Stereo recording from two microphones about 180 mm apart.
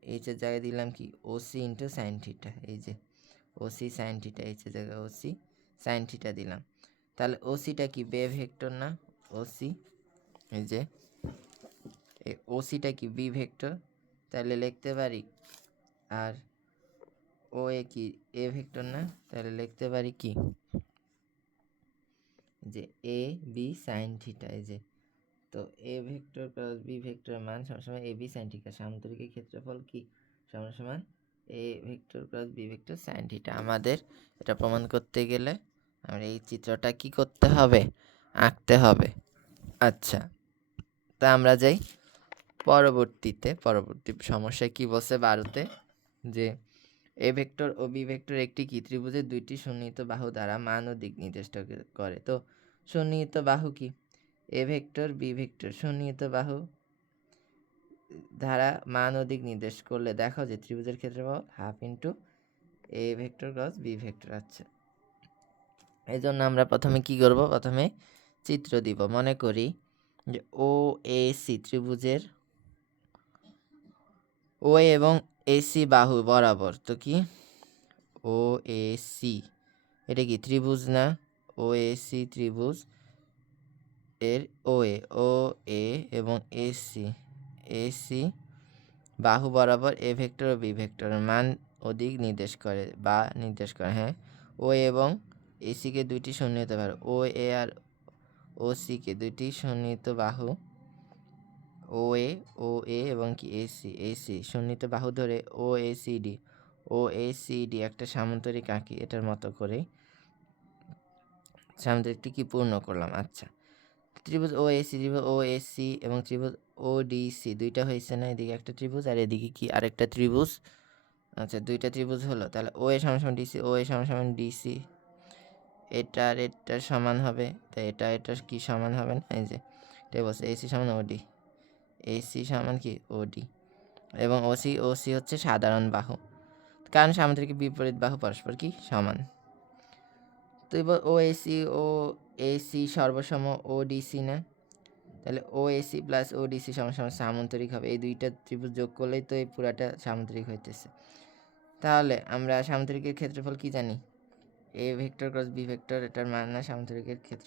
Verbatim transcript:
H এর জায়গায় দিলাম কি ওসি ইন্টু সাইন থিটা, এই যে ওসি সাইন থিটা, এইচ এর জায়গায় ওসি সাইন থিটা দিলাম। তাহলে ওসিটা কি বে ভেক্টর না, ওসি এই যে এই ওসিটা কি বি ভেক্টর, তাহলে লিখতে পারি আর ও এ কি এ ভেক্টর না, তাহলে লিখতে পারি কি যে এ বি সাইন থিটা, এই যে তো এ ভেক্টর প্লাস বি ভেক্টর মান সবসময় এ বি সাইন থিটা, সামান্তরিকের ক্ষেত্রফল কি সমান সমান এ vector plus B vector sine theta. আমাদের এটা প্রমাণ করতে গেলে আমরা এই চিত্রটা কি করতে হবে, আঁকতে হবে। আচ্ছা, তা আমরা যাই পরবর্তীতে, পরবর্তী সমস্যায় কি বলছে বারোতে, যে এ ভেক্টর ও বি ভেক্টর একটি কি ত্রিভুজের দুইটি সন্নিহিত বাহু দ্বারা মান ও দিক নির্দিষ্ট করে। তো সন্নিহিত বাহু কি এ ভেক্টর বি ভেক্টর সন্নিহিত বাহু দ্বারা মান ও দিক নির্দেশ করলে দেখো যে ত্রিভুজের ক্ষেত্রফল হাফ ইন্টু এ ভেক্টর ক্রস বি ভেক্টর। আচ্ছা, এই জন্য আমরা প্রথমে কি করব, প্রথমে চিত্র দিব। মনে করি যে ও এ সি ত্রিভুজের ও এবং এসি বাহু বরাবর, তো কি ও এ সি এটা কি ত্রিভুজ না, ও এ সি ত্রিভুজ এর ও এ ও এ এবং এসি এসি বাহু বরাবর এ ভেক্টর ও বি ভেক্টরের মান ও দিক নির্দেশ করে বা নির্দেশ করে। হ্যাঁ, ও এবং এসিকে দুইটি সন্নিহিত বাহু, ও এ আর ও সিকে দুইটি সন্নিহিত বাহু, ও এ ও এ এবং কি এসি এসি সন্নিহিত বাহু ধরে ও A C D O A C D একটা সামান্তরিক আঁকি, এটার মতো করে সামান্তরিকটি কি পূর্ণ করলাম। আচ্ছা, ত্রিভুজ ও এ সি ত্রিভুজ ও এ সি এবং ত্রিভুজ ও ডি সি দুইটা হয়েছে না, এদিকে একটা ত্রিভুজ আর এদিকে কি আরেকটা ত্রিভুজ। আচ্ছা, দুইটা ত্রিভুজ হলো, তাহলে ও এ সমান সমান ডিসি, ও এ সমান সমান ডিসি, এটা আর এটা সমান হবে, তাই এটা এটা কি সমান হবে না, এই যে এটা বলছে এসি সমান ওডি, এসি সমান কি ওডি এবং ওসি ওসি হচ্ছে সাধারণ বাহু, কারণ সামান্তরিক বিপরীত বাহু পরস্পর কি সমান। তো এবার ও এসি ও এসি সর্বসম ও ডিসি না, তাহলে ও এসি প্লাস ও ডিসি সমান সমান সামান্তরিক হবে। এই দুইটা ত্রিভুজ যোগ করলেই তো এই পুরাটা সামান্তরিক হইতেছে। তাহলে আমরা সামান্তরিকের ক্ষেত্রফল কি জানি, এ ভেক্টর ক্রস বি ভেক্টর, এটার মান না সামান্তরিকের ক্ষেত্র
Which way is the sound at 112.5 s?
70° right (ahead or behind).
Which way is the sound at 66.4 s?
60° right (ahead or behind).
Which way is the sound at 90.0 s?
70° right (ahead or behind).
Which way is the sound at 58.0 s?
50° right (ahead or behind).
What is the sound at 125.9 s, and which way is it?
Speech, 70° right (ahead or behind).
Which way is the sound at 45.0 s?
65° right (ahead or behind).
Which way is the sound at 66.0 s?
35° right (ahead or behind).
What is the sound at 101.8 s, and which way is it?
Speech, 65° right (ahead or behind).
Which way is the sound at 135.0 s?
70° right (ahead or behind).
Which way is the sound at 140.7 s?
60° right (ahead or behind).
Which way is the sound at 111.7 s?
65° right (ahead or behind).